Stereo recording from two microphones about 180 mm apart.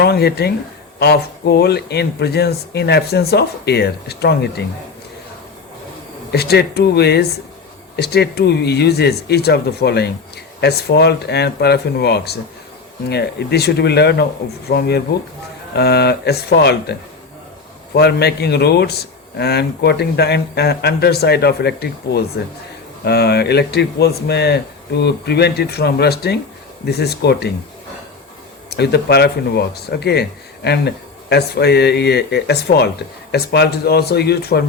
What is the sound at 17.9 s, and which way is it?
Speech, 65° left (ahead or behind).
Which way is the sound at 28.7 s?
65° left (ahead or behind).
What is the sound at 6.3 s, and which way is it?
Speech, 65° left (ahead or behind).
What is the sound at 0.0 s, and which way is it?
Speech, 65° left (ahead or behind).